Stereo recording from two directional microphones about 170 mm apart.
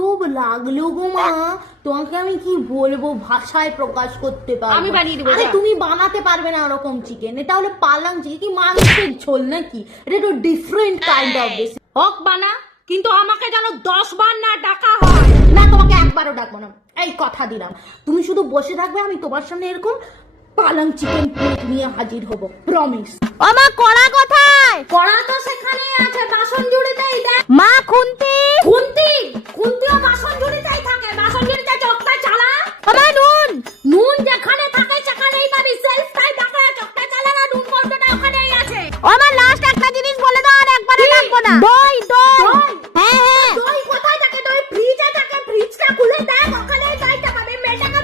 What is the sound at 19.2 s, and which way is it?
Speech, 10° right (ahead or behind).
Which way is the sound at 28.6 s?
10° right (ahead or behind).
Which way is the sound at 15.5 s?
30° right (ahead or behind).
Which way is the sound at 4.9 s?
15° right (ahead or behind).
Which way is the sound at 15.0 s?
Centre (ahead or behind).